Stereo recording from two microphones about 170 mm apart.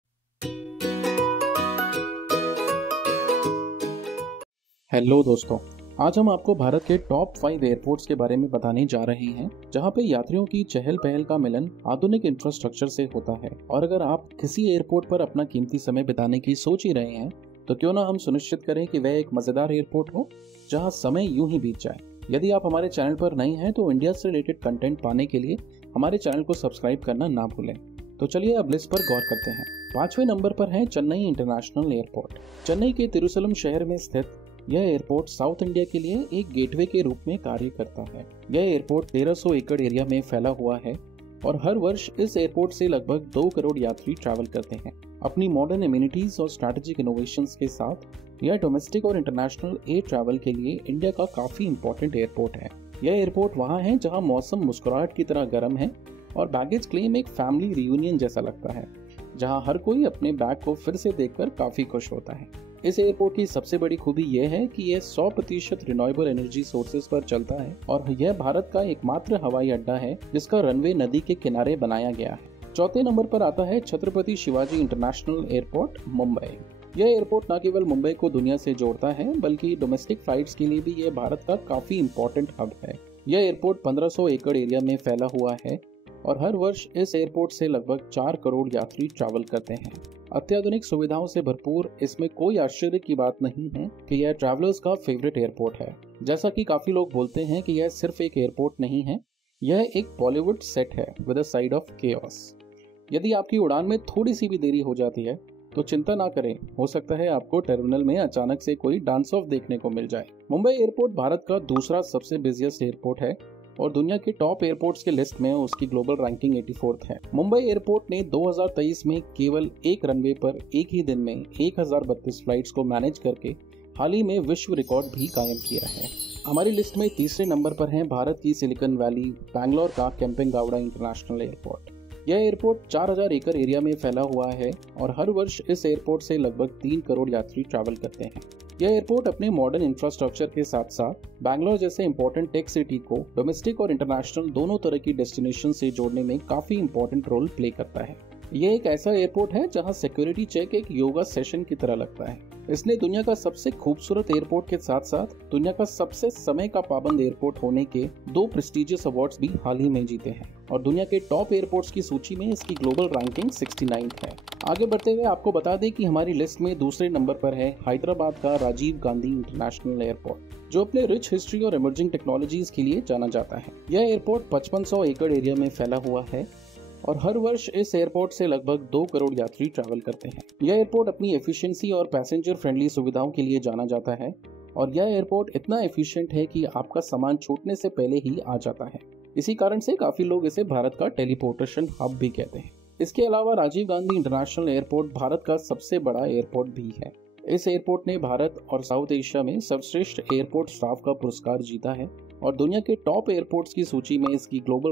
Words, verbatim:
Hello दोस्तों, आज हम आपको भारत के टॉप फाइव एयरपोर्ट्स के बारे में बताने जा रहे हैं जहां पे यात्रियों की चहल पहल का मिलन आधुनिक इंफ्रास्ट्रक्चर से होता है। और अगर आप किसी एयरपोर्ट पर अपना कीमती समय बिताने की सोच ही रहे हैं तो क्यों ना हम सुनिश्चित करें कि वह एक मजेदार एयरपोर्ट हो जहां समय यूं ही बीत जाए। यदि आप हमारे चैनल पर नए हैं तो इंडिया से रिलेटेड कंटेंट पाने के लिए हमारे चैनल को सब्सक्राइब करना ना भूलें। तो चलिए अब लिस्ट पर गौर करते हैं। पांचवें नंबर पर है चेन्नई इंटरनेशनल एयरपोर्ट। चेन्नई के तिरुसलम शहर में स्थित यह एयरपोर्ट साउथ इंडिया के लिए एक गेटवे के रूप में कार्य करता है। यह एयरपोर्ट तेरह सौ एकड़ एरिया में फैला हुआ है और हर वर्ष इस एयरपोर्ट से लगभग दो करोड़ यात्री ट्रैवल करते हैं। अपनी मॉडर्न एमिनिटीज और स्ट्रैटेजिक इनोवेशंस के साथ यह डोमेस्टिक और इंटरनेशनल एयर ट्रैवल के लिए इंडिया का काफी इंपॉर्टेंट एयरपोर्ट है। यह एयरपोर्ट वहाँ है जहाँ मौसम मुस्कुराहट की तरह गर्म है और बैगेज क्लेम एक फैमिली रियूनियन जैसा लगता है, जहाँ हर कोई अपने बैग को फिर से देखकर काफी खुश होता है। इस एयरपोर्ट की सबसे बड़ी खूबी यह है कि यह सौ प्रतिशत रिन्यूएबल एनर्जी सोर्सेज पर चलता है और यह भारत का एकमात्र हवाई अड्डा है जिसका रनवे नदी के किनारे बनाया गया है। चौथे नंबर पर आता है छत्रपति शिवाजी इंटरनेशनल एयरपोर्ट मुंबई। यह एयरपोर्ट न केवल मुंबई को दुनिया से जोड़ता है बल्कि डोमेस्टिक फ्लाइट्स के लिए भी यह भारत का काफी इंपॉर्टेंट हब है। यह एयरपोर्ट पंद्रह सौ एकड़ एरिया में फैला हुआ है और हर वर्ष इस एयरपोर्ट से लगभग चार करोड़ यात्री ट्रैवल करते हैं। अत्याधुनिक सुविधाओं से भरपूर इसमें कोई आश्चर्य की बात नहीं है कि यह ट्रैवलर्स का फेवरेट एयरपोर्ट है। जैसा कि काफी लोग बोलते हैं कि यह सिर्फ एक एयरपोर्ट नहीं है, यह एक बॉलीवुड सेट है with a side of chaos. यदि आपकी उड़ान में थोड़ी सी भी देरी हो जाती है तो चिंता ना करें, हो सकता है आपको टर्मिनल में अचानक से कोई डांस ऑफ देखने को मिल जाए। मुंबई एयरपोर्ट भारत का दूसरा सबसे बिजिएस्ट एयरपोर्ट है और दुनिया के टॉप एयरपोर्ट्स के लिस्ट में उसकी ग्लोबल रैंकिंग चौरासी है। मुंबई एयरपोर्ट ने दो हज़ार तेईस में केवल एक रनवे पर एक ही दिन में एक हज़ार बत्तीस फ्लाइट्स को मैनेज करके हाल ही में विश्व रिकॉर्ड भी कायम किया है। हमारी लिस्ट में तीसरे नंबर पर है भारत की सिलिकॉन वैली बैंगलोर का केम्पेगौड़ा इंटरनेशनल एयरपोर्ट। यह एयरपोर्ट चार हज़ार एकड़ एरिया में फैला हुआ है और हर वर्ष इस एयरपोर्ट से लगभग तीन करोड़ यात्री ट्रैवल करते हैं। यह एयरपोर्ट अपने मॉडर्न इंफ्रास्ट्रक्चर के साथ साथ बैंगलोर जैसे इंपॉर्टेंट टेक सिटी को डोमेस्टिक और इंटरनेशनल दोनों तरह की डेस्टिनेशन से जोड़ने में काफी इंपॉर्टेंट रोल प्ले करता है। यह एक ऐसा एयरपोर्ट है जहां सिक्योरिटी चेक एक योगा सेशन की तरह लगता है। इसने दुनिया का सबसे खूबसूरत एयरपोर्ट के साथ साथ दुनिया का सबसे समय का पाबंद एयरपोर्ट होने के दो प्रेस्टिजियस अवार्ड्स भी हाल ही में जीते हैं और दुनिया के टॉप एयरपोर्ट्स की सूची में इसकी ग्लोबल रैंकिंग उनहत्तरवीं है। आगे बढ़ते हुए आपको बता दें कि हमारी लिस्ट में दूसरे नंबर पर है हैदराबाद का राजीव गांधी इंटरनेशनल एयरपोर्ट, जो अपने रिच हिस्ट्री और इमर्जिंग टेक्नोलॉजीज के लिए जाना जाता है। यह एयरपोर्ट पचपन सौ एकड़ एरिया में फैला हुआ है और हर वर्ष इस एयरपोर्ट से लगभग दो करोड़ यात्री ट्रैवल करते हैं। यह एयरपोर्ट अपनी एफिशिएंसी और पैसेंजर फ्रेंडली सुविधाओं के लिए जाना जाता है और यह एयरपोर्ट इतना एफिशिएंट है कि आपका सामान छूटने से पहले ही आ जाता है। इसी कारण से काफी लोग इसे भारत का टेलीपोर्टेशन हब भी कहते हैं। इसके अलावा राजीव गांधी इंटरनेशनल एयरपोर्ट भारत का सबसे बड़ा एयरपोर्ट भी है। इस एयरपोर्ट ने भारत और साउथ एशिया में सर्वश्रेष्ठ एयरपोर्ट स्टाफ का पुरस्कार जीता है और दुनिया के टॉप एयरपोर्ट्स की सूची में इसकी ग्लोबल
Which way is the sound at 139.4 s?
30° right (ahead or behind).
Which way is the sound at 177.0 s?
30° right (ahead or behind).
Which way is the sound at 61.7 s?
35° right (ahead or behind).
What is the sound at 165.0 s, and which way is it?
Speech, 25° right (ahead or behind).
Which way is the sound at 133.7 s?
25° right (ahead or behind).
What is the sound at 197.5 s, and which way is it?
Speech, 25° right (ahead or behind).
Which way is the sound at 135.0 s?
30° right (ahead or behind).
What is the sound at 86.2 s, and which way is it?
Speech, 30° right (ahead or behind).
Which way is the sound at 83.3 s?
30° right (ahead or behind).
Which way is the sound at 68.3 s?
25° right (ahead or behind).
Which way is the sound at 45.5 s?
35° right (ahead or behind).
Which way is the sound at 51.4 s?
35° right (ahead or behind).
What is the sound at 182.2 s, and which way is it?
Speech, 25° right (ahead or behind).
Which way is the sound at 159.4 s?
30° right (ahead or behind).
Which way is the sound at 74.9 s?
25° right (ahead or behind).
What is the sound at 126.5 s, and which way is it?
Speech, 25° right (ahead or behind).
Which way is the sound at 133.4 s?
Centre (ahead or behind).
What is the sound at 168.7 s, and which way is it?
Speech, 25° right (ahead or behind).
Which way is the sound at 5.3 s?
30° right (ahead or behind).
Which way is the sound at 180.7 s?
25° right (ahead or behind).